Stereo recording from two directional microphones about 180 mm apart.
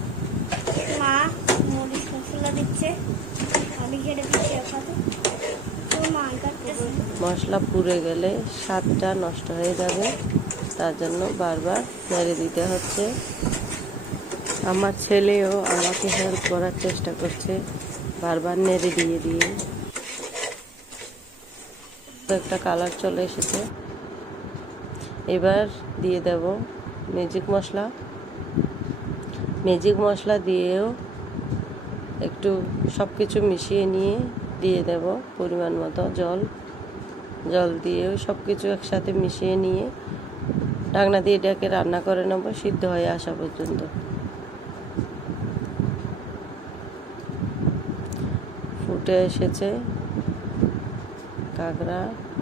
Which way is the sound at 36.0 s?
5° left (ahead or behind).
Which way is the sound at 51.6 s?
Centre (ahead or behind).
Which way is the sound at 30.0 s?
Centre (ahead or behind).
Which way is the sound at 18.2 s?
Centre (ahead or behind).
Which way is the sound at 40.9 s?
Centre (ahead or behind).